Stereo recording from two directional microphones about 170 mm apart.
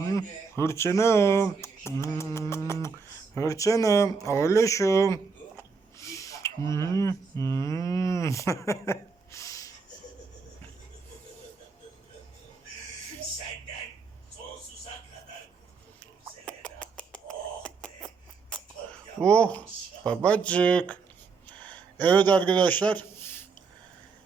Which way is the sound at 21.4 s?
10° left (ahead or behind).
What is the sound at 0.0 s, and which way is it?
Speech, 15° left (ahead or behind).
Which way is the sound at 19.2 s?
5° left (ahead or behind).